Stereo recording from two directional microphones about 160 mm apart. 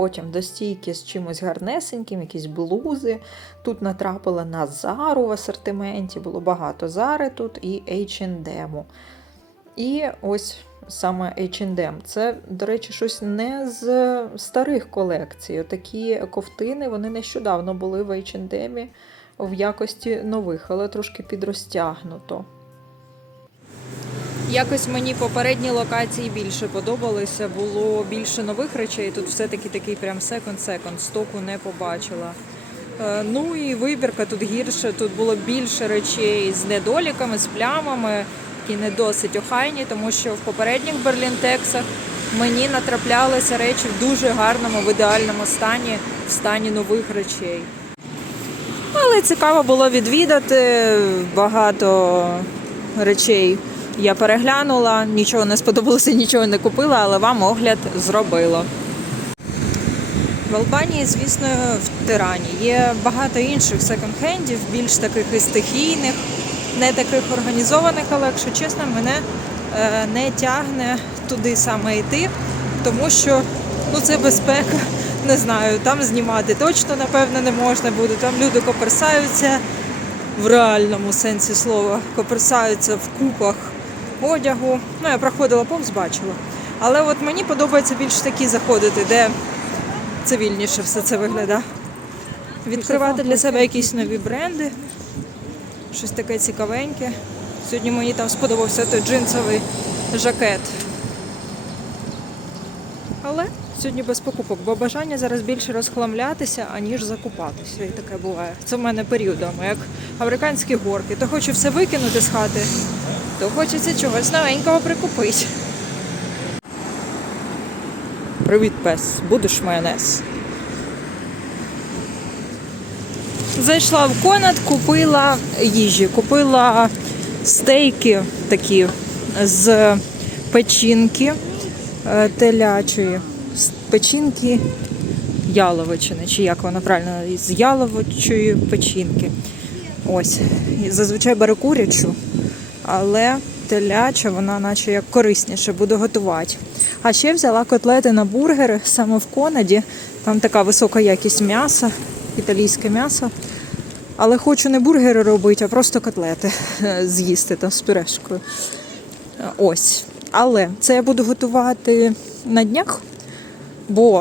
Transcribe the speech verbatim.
Потім до стійки з чимось гарнесеньким, якісь блузи. Тут натрапила на Зару в асортименті, було багато Зари тут і ейч енд ем. І ось саме ейч енд ем. Це, до речі, щось не з старих колекцій. Такі ковтини, вони нещодавно були в ейч енд ем в якості нових, але трошки підрозтягнуто. Якось мені попередні локації більше подобалися, було більше нових речей, тут все-таки такий прям секонд-секонд, стоку не побачила. Ну і вибірка тут гірше, тут було більше речей з недоліками, з плямами, які не досить охайні, тому що в попередніх Берлінтексах мені натраплялися речі в дуже гарному, в ідеальному стані, в стані нових речей. Але цікаво було відвідати, багато речей я переглянула, нічого не сподобалося, нічого не купила, але вам огляд зробила. В Албанії, звісно, в Тирані є багато інших секонд-хендів, більш таких і стихійних, не таких організованих, але, якщо чесно, мене е, не тягне туди саме йти, тому що ну, це безпека, не знаю, там знімати точно, напевно, не можна буде, там люди коперсаються, в реальному сенсі слова, коперсаються в купах одягу. Ну, я проходила повз, бачила. Але от мені подобається більш такі заходити, де цивільніше все це виглядає. Відкривати для себе якісь нові бренди, щось таке цікавеньке. Сьогодні мені там сподобався той джинсовий жакет. Але сьогодні без покупок, бо бажання зараз більше розхламлятися, аніж закупатися. І таке буває. Це в мене періодами, як американські горки. То хочу все викинути з хати, то хочеться чогось новенького прикупити. Привіт, пес. Будеш майонез? Зайшла в Конад, купила їжі. Купила стейки такі з печінки телячої. З печінки яловичини, чи як вона правильно, з яловичої печінки. Ось. Зазвичай беру курячу, але теляча, вона наче як корисніше, буду готувати. А ще взяла котлети на бургери саме в Конаді. Там така висока якість м'яса, італійське м'ясо. Але хочу не бургери робити, а просто котлети з'їсти там з пюрешкою. Ось. Але це я буду готувати на днях, бо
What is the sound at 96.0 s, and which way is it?
Speech, centre (ahead or behind).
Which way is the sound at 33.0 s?
10° left (ahead or behind).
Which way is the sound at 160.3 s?
20° left (ahead or behind).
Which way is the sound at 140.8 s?
20° left (ahead or behind).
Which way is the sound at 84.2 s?
Centre (ahead or behind).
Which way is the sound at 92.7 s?
5° right (ahead or behind).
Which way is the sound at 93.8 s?
Centre (ahead or behind).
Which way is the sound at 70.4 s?
Centre (ahead or behind).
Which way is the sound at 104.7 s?
Centre (ahead or behind).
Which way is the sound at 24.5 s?
5° left (ahead or behind).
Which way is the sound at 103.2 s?
5° left (ahead or behind).